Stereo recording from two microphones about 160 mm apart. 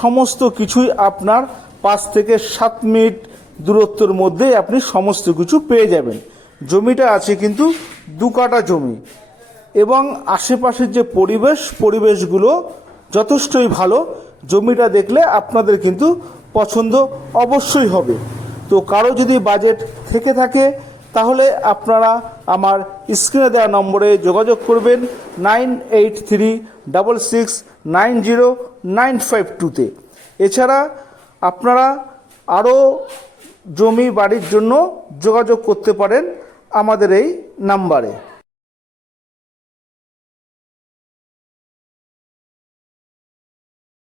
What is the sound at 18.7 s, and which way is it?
Speech, 20° right (ahead or behind).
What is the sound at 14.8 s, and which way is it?
Speech, 20° right (ahead or behind).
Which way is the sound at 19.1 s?
40° right (ahead or behind).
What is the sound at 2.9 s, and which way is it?
Speech, 30° right (ahead or behind).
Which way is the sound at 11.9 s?
45° right (ahead or behind).